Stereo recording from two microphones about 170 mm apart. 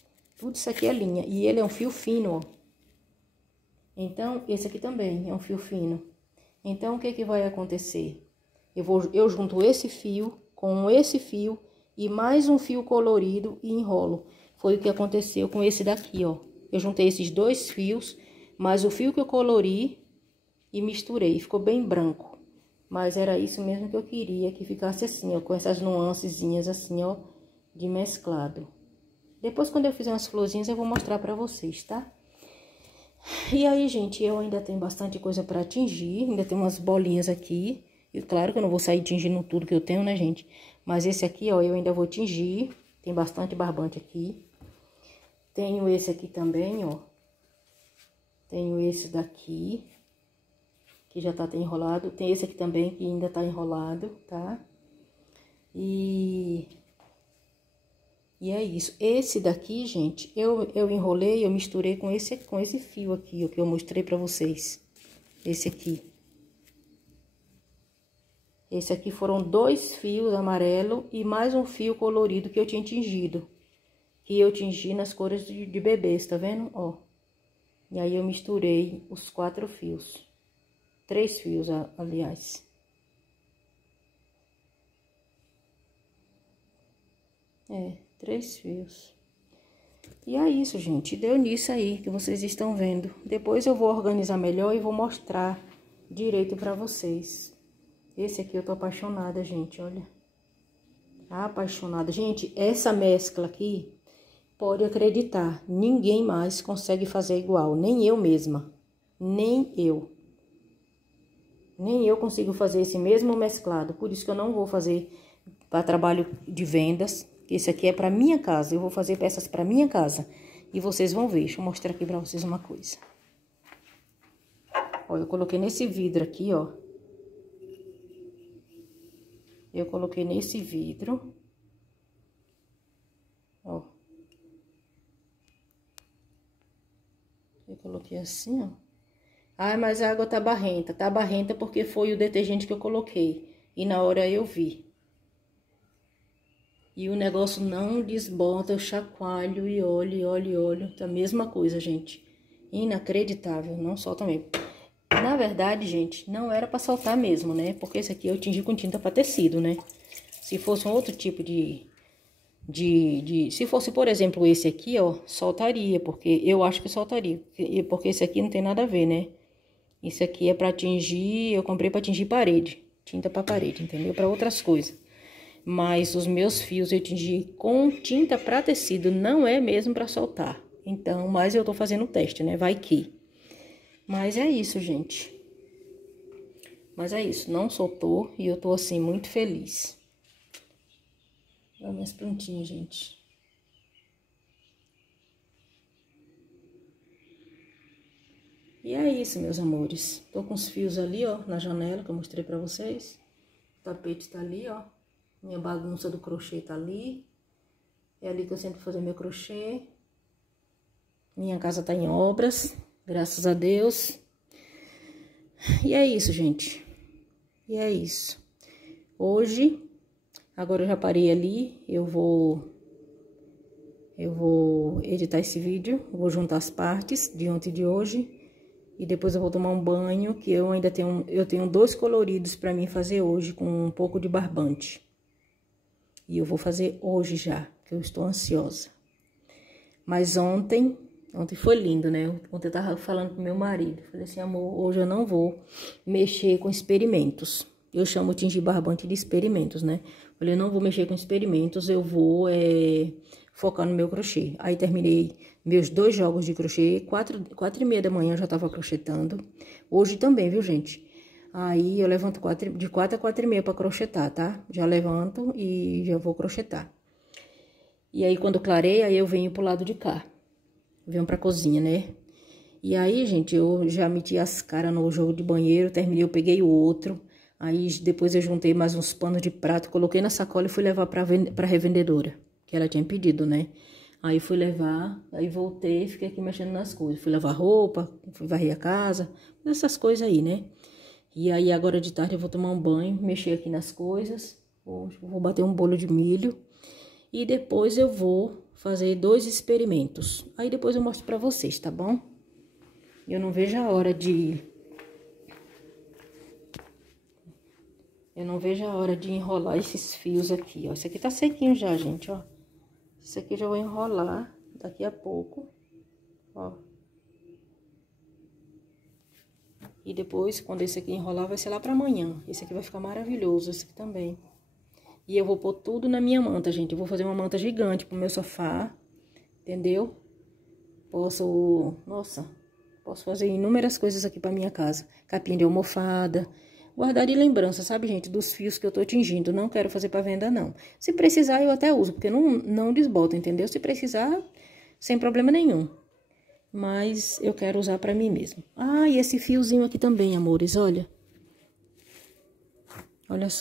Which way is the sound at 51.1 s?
10° left (ahead or behind).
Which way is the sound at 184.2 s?
5° right (ahead or behind).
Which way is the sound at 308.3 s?
5° right (ahead or behind).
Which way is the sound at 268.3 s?
30° right (ahead or behind).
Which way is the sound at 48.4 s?
10° left (ahead or behind).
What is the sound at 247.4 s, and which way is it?
Speech, 25° right (ahead or behind).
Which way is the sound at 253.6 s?
10° right (ahead or behind).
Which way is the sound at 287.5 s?
20° right (ahead or behind).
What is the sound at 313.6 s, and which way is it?
Speech, 5° left (ahead or behind).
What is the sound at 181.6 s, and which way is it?
Speech, centre (ahead or behind).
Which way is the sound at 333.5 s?
10° right (ahead or behind).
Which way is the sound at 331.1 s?
40° right (ahead or behind).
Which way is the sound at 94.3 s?
10° left (ahead or behind).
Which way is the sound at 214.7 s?
20° right (ahead or behind).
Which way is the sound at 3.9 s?
10° left (ahead or behind).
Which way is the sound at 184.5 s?
20° right (ahead or behind).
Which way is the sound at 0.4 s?
Centre (ahead or behind).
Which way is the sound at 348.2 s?
25° right (ahead or behind).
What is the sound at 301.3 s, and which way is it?
Speech, 10° right (ahead or behind).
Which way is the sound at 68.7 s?
10° left (ahead or behind).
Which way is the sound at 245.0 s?
10° right (ahead or behind).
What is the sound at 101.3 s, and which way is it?
Speech, 10° left (ahead or behind).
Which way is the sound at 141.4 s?
5° left (ahead or behind).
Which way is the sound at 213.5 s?
Centre (ahead or behind).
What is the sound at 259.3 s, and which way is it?
Speech, 15° right (ahead or behind).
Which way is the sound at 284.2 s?
45° right (ahead or behind).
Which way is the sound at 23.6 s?
10° left (ahead or behind).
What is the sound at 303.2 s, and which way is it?
Speech, 15° right (ahead or behind).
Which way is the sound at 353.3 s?
35° right (ahead or behind).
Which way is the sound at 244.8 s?
35° right (ahead or behind).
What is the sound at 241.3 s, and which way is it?
Speech, 25° right (ahead or behind).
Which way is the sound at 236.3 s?
15° right (ahead or behind).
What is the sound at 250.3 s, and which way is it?
Speech, 45° right (ahead or behind).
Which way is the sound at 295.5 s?
20° right (ahead or behind).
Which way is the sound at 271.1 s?
25° right (ahead or behind).